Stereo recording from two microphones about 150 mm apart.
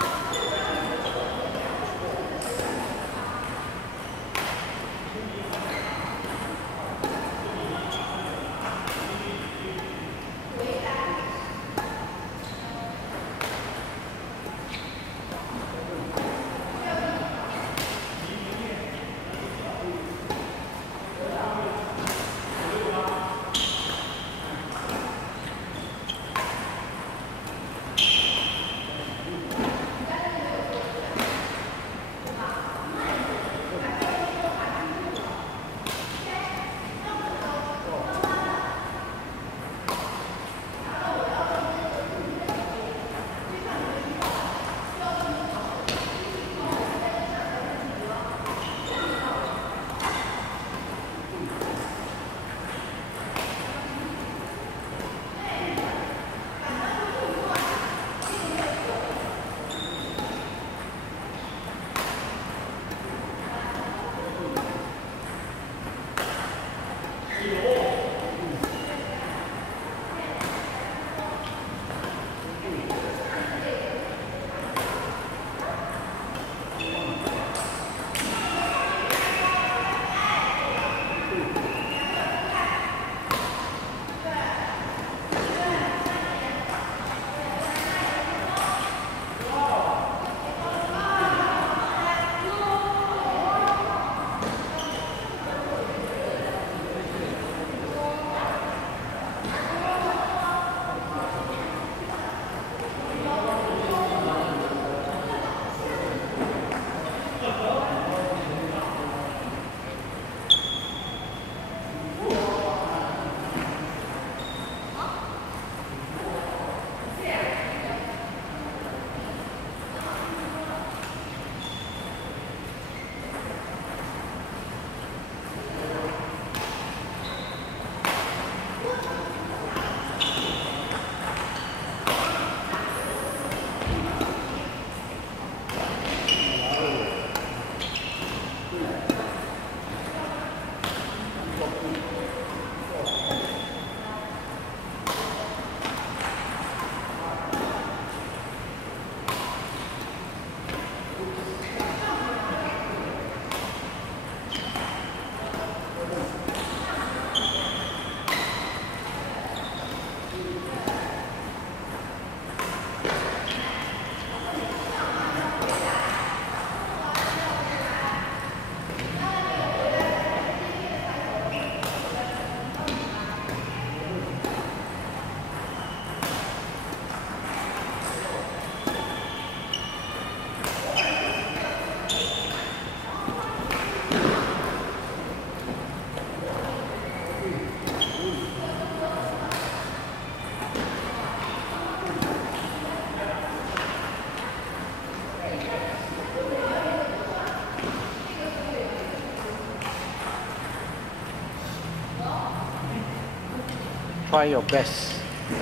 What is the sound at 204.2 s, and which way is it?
Speech, 10° right (ahead or behind).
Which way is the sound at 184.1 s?
45° right (ahead or behind).